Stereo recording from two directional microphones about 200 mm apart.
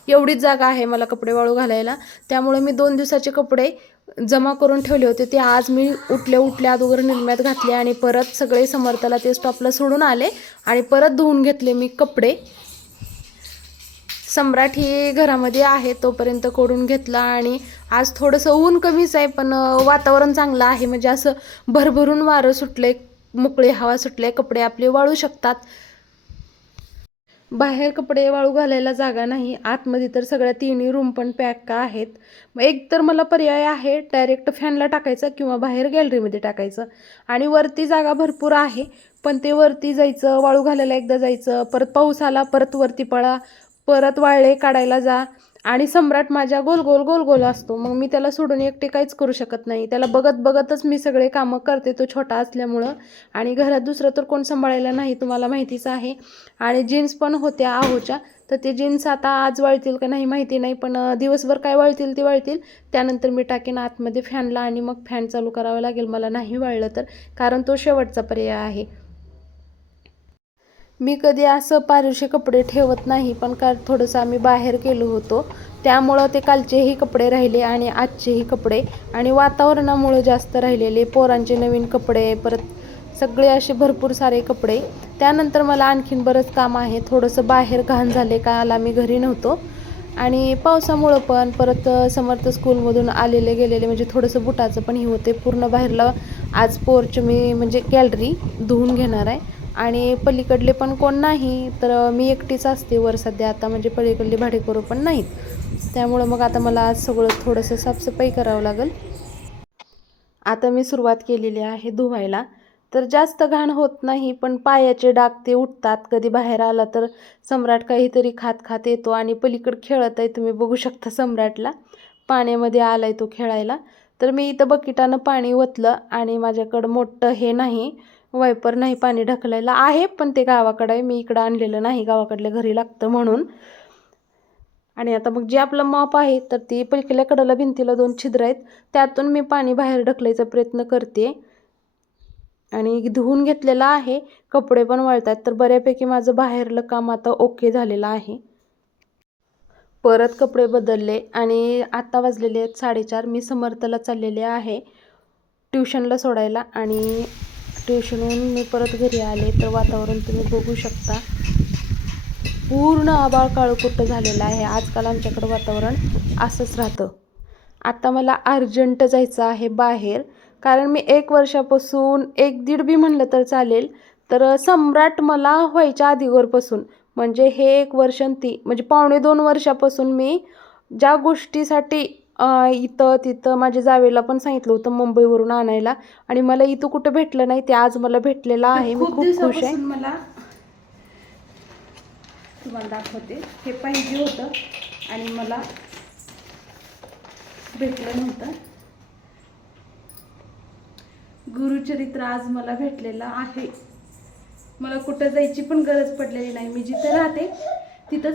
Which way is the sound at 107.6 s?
10° right (ahead or behind).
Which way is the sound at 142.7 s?
10° left (ahead or behind).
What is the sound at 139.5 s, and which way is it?
A woman's voice, 5° left (ahead or behind).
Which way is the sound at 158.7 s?
10° left (ahead or behind).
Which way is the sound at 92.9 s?
10° left (ahead or behind).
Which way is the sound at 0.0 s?
15° left (ahead or behind).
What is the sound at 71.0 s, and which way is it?
A woman's voice, 15° left (ahead or behind).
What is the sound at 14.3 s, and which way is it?
Speech, 15° left (ahead or behind).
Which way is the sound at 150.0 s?
10° left (ahead or behind).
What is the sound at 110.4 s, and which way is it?
A woman's voice, 15° left (ahead or behind).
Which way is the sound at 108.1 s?
10° left (ahead or behind).